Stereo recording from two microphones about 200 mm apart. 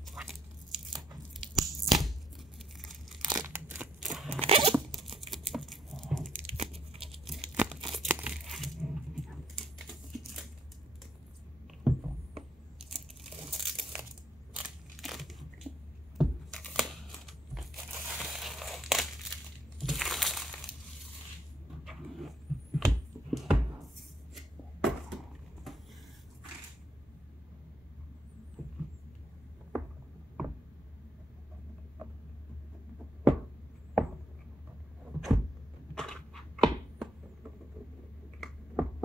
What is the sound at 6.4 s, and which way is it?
Crunch, 30° right (ahead or behind).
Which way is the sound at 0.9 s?
20° right (ahead or behind).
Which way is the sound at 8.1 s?
5° right (ahead or behind).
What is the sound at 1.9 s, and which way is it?
Tearing, centre (ahead or behind).